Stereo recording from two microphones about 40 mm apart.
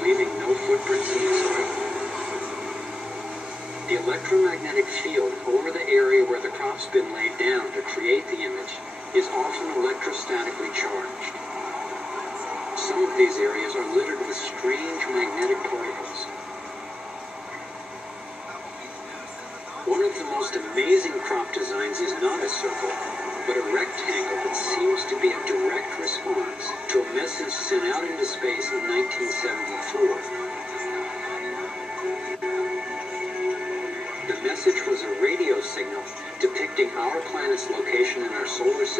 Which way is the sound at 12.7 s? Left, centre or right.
Centre.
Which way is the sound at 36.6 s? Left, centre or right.
Right.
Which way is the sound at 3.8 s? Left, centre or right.
Right.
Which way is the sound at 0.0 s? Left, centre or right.
Centre.